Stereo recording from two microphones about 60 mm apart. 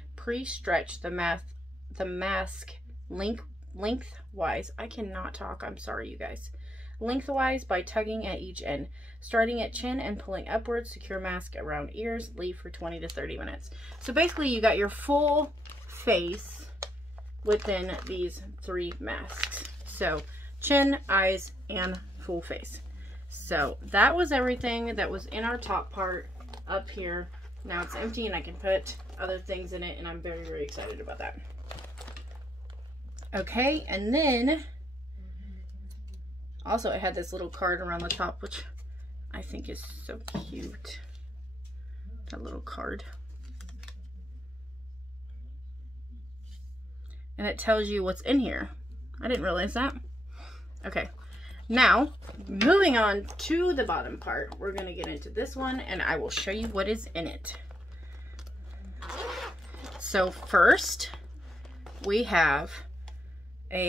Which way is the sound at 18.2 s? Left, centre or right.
Right.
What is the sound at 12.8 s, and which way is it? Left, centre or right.
Speech, centre.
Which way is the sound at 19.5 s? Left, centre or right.
Right.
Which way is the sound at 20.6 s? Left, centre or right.
Right.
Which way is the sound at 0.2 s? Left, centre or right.
Centre.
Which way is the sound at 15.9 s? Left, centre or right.
Right.